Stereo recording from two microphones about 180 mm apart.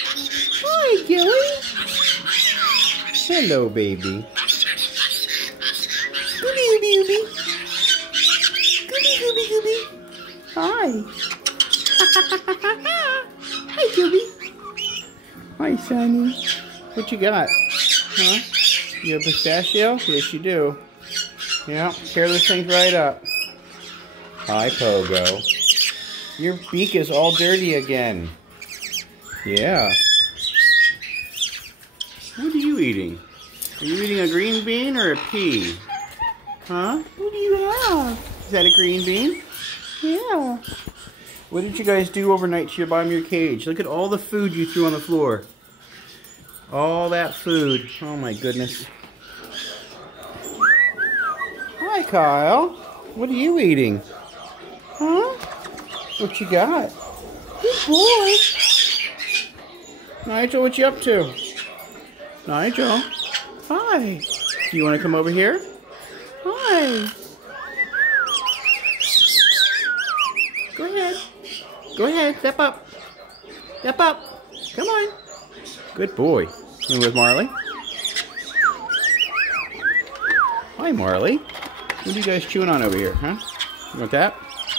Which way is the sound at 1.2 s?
15° right (ahead or behind).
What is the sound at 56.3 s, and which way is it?
Speech, 25° right (ahead or behind).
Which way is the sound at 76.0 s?
30° right (ahead or behind).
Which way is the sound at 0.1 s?
15° right (ahead or behind).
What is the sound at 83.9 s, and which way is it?
Speech, 30° right (ahead or behind).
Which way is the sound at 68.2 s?
15° right (ahead or behind).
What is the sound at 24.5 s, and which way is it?
Speech, 30° right (ahead or behind).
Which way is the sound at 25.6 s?
10° right (ahead or behind).